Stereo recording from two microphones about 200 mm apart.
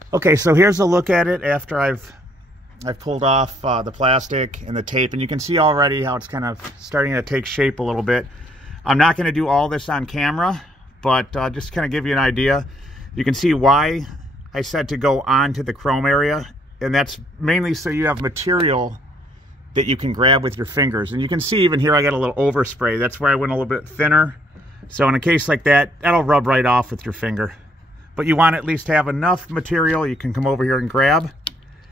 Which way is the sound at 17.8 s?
10° right (ahead or behind).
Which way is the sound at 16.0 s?
Centre (ahead or behind).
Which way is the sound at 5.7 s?
15° right (ahead or behind).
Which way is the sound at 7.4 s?
5° left (ahead or behind).